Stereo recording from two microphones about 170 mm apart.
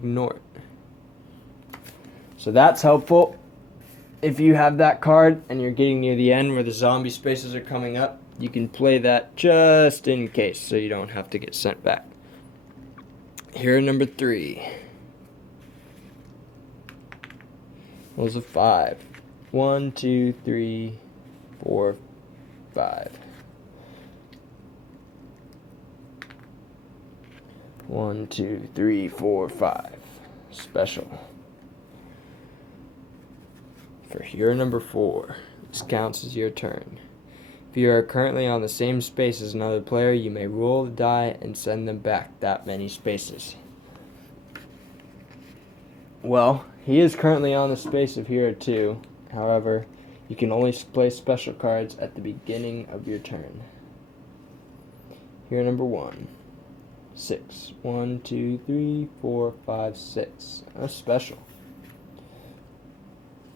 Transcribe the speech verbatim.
ignore it. So that's helpful. If you have that card and you're getting near the end where the zombie spaces are coming up, you can play that just in case so you don't have to get sent back. Here, number three. That was a five. One, two, three, four, five. One, two, three, four, five. Special. For here, number four. This counts as your turn. If you are currently on the same space as another player, you may roll the die and send them back that many spaces. Well, he is currently on the space of here too. However, you can only play special cards at the beginning of your turn. Here, number one. Six. One, two, three, four, five, six. A special.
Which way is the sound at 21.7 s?
50° left (ahead or behind).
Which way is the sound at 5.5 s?
25° left (ahead or behind).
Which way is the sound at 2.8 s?
5° left (ahead or behind).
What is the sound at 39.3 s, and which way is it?
Speech, 55° left (ahead or behind).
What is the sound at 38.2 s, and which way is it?
Speech, 30° left (ahead or behind).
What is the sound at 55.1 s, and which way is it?
Speech, 45° left (ahead or behind).